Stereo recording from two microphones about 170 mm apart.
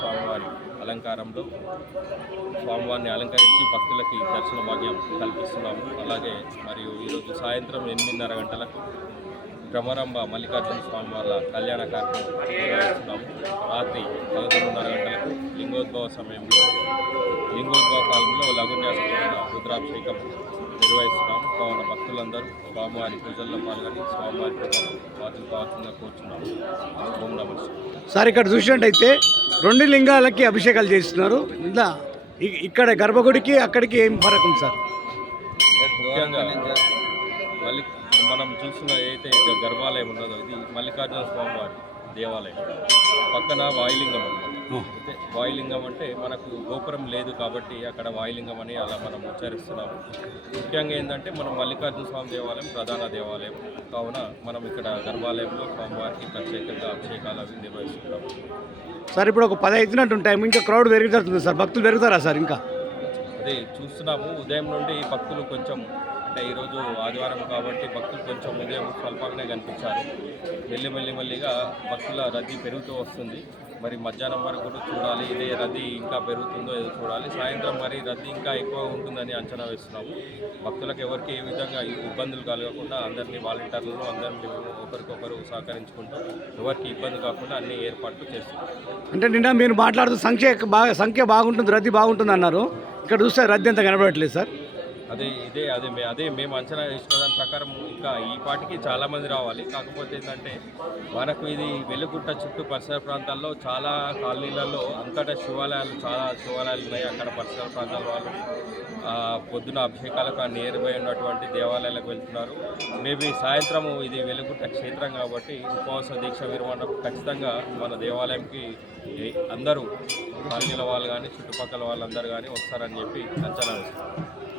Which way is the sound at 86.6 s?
Centre (ahead or behind).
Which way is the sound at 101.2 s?
5° left (ahead or behind).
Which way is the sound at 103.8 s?
5° left (ahead or behind).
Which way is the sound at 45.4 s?
5° left (ahead or behind).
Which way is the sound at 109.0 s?
5° left (ahead or behind).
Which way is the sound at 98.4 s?
5° left (ahead or behind).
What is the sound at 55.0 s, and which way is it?
Speech, centre (ahead or behind).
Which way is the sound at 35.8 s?
25° right (ahead or behind).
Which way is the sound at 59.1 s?
5° left (ahead or behind).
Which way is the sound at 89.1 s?
5° left (ahead or behind).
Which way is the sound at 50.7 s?
5° left (ahead or behind).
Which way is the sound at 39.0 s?
5° left (ahead or behind).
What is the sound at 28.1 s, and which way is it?
A man's voice, centre (ahead or behind).